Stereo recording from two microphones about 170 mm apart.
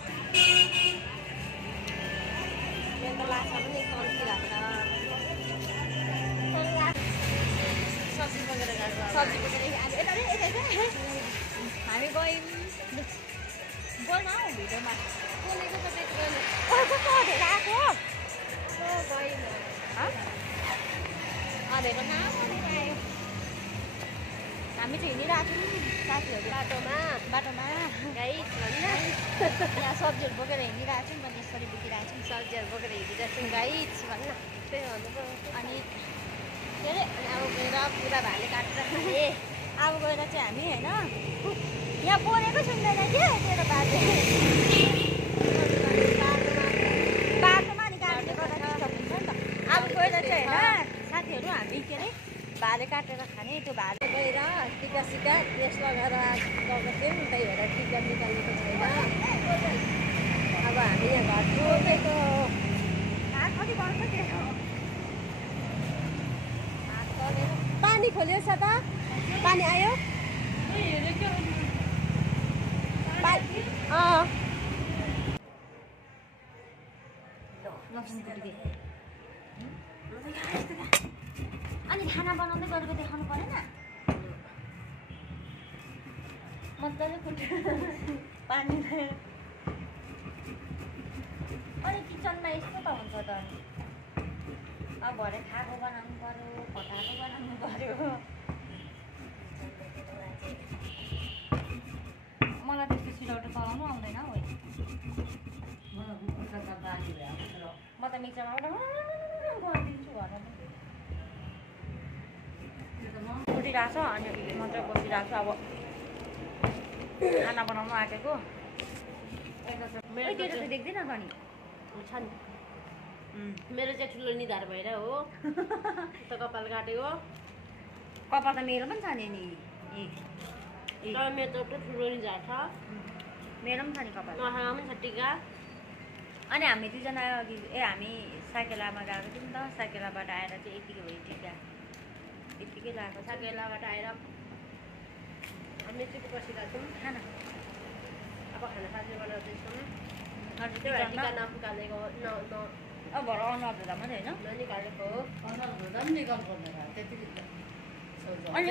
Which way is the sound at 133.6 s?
10° right (ahead or behind).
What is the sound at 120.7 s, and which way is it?
A woman's voice, 10° right (ahead or behind).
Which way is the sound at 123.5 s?
30° right (ahead or behind).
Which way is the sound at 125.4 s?
15° right (ahead or behind).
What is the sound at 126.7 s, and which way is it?
A woman's voice, 25° right (ahead or behind).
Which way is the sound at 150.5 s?
10° right (ahead or behind).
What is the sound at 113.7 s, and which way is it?
A woman's voice, 10° right (ahead or behind).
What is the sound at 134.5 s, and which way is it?
A woman's voice, 30° right (ahead or behind).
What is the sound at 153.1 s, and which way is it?
A woman's voice, 10° right (ahead or behind).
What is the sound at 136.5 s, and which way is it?
A woman's voice, 10° right (ahead or behind).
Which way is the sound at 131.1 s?
35° right (ahead or behind).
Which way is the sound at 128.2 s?
5° right (ahead or behind).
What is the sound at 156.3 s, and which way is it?
Speech, 90° right.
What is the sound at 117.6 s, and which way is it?
A woman's voice, 15° right (ahead or behind).